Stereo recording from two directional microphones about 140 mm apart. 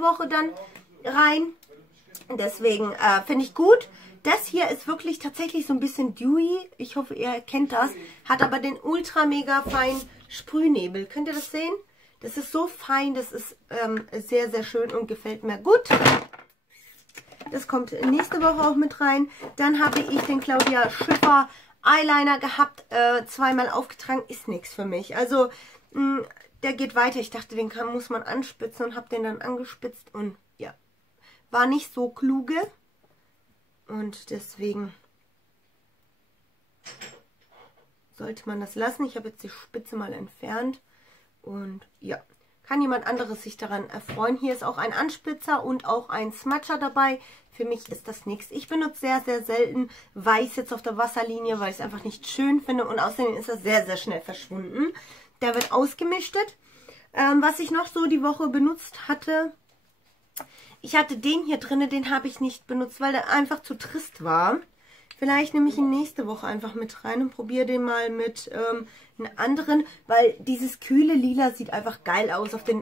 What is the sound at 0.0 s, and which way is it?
Speech, 10° left (ahead or behind).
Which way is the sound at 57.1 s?
10° left (ahead or behind).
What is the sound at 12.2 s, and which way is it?
Speech, 5° left (ahead or behind).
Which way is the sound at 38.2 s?
5° left (ahead or behind).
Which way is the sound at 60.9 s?
Centre (ahead or behind).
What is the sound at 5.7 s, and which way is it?
Speech, 20° left (ahead or behind).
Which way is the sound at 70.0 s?
20° left (ahead or behind).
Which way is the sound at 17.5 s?
20° left (ahead or behind).